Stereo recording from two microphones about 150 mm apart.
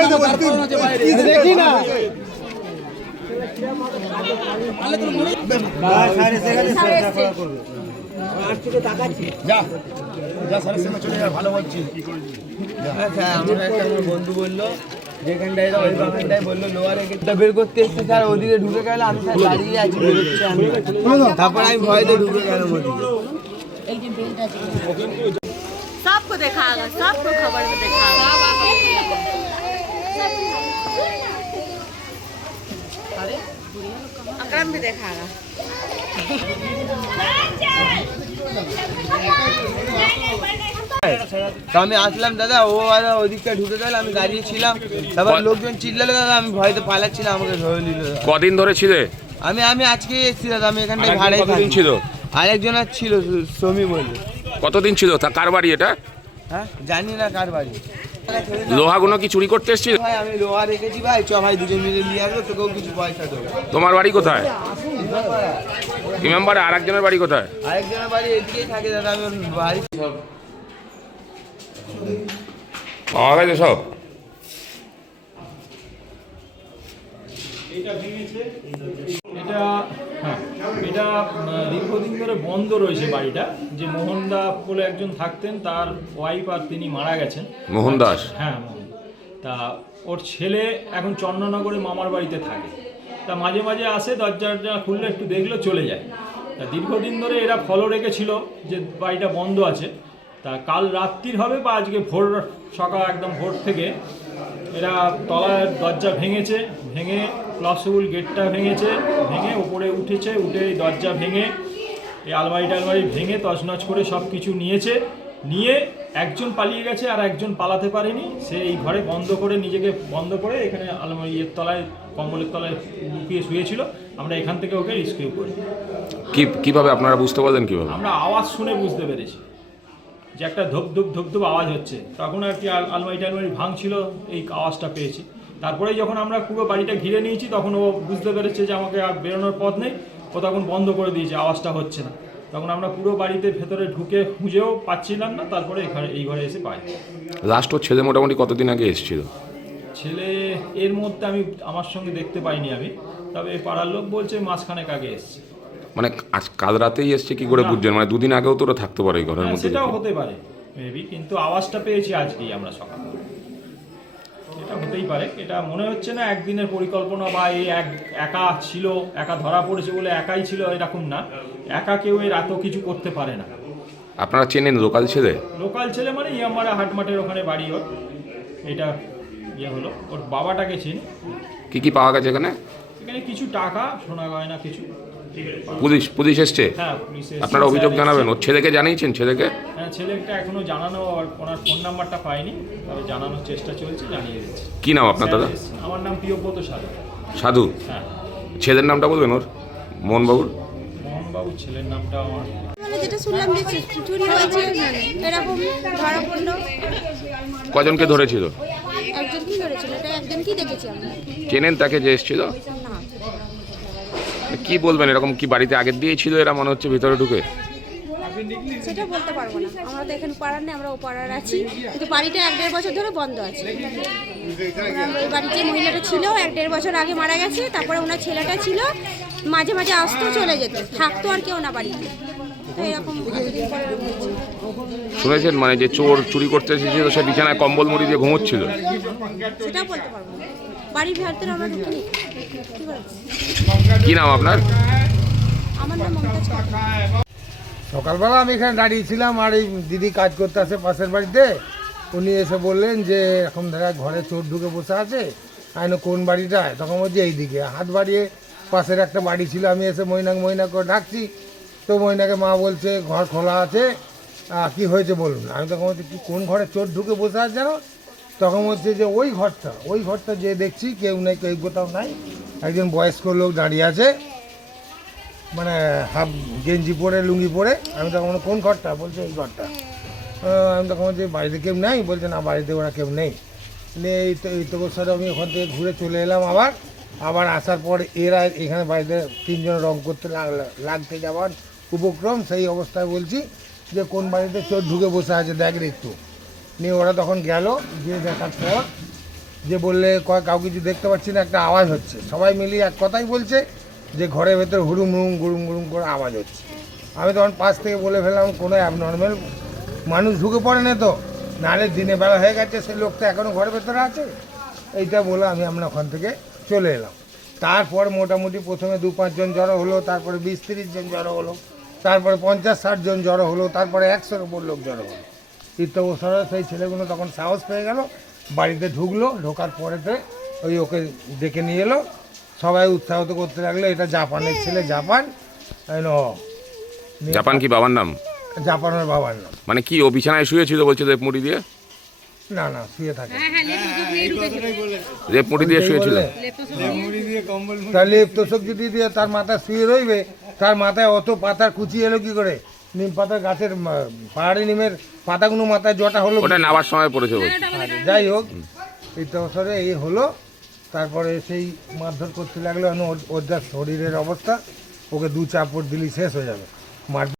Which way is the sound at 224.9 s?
Centre (ahead or behind).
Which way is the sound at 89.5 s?
5° right (ahead or behind).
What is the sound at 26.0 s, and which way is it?
Speech, 20° right (ahead or behind).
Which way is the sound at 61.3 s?
40° right (ahead or behind).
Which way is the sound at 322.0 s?
15° right (ahead or behind).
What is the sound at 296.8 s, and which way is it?
Speech, 15° right (ahead or behind).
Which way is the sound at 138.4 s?
5° right (ahead or behind).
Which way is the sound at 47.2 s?
Centre (ahead or behind).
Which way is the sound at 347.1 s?
55° right (ahead or behind).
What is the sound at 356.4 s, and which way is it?
A man's voice, 10° right (ahead or behind).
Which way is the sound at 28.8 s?
10° right (ahead or behind).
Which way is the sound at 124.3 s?
5° right (ahead or behind).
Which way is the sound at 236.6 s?
10° right (ahead or behind).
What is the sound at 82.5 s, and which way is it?
A man's voice, 5° right (ahead or behind).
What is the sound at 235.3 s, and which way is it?
A woman's voice, 5° right (ahead or behind).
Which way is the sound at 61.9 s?
20° right (ahead or behind).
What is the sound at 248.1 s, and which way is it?
Speech, 20° right (ahead or behind).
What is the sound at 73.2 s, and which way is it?
A man's voice, centre (ahead or behind).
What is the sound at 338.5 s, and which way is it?
A man's voice, 20° right (ahead or behind).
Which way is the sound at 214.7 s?
5° right (ahead or behind).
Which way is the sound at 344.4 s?
60° right (ahead or behind).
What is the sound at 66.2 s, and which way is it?
A man's voice, 5° right (ahead or behind).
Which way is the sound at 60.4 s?
15° right (ahead or behind).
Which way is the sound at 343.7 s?
50° right (ahead or behind).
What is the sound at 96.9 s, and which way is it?
A man's voice, 10° right (ahead or behind).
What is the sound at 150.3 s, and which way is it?
Music, 5° right (ahead or behind).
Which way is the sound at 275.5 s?
15° right (ahead or behind).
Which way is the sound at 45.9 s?
5° right (ahead or behind).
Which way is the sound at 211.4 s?
10° right (ahead or behind).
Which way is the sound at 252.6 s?
20° right (ahead or behind).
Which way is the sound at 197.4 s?
Centre (ahead or behind).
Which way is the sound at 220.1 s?
10° right (ahead or behind).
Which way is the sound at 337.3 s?
10° right (ahead or behind).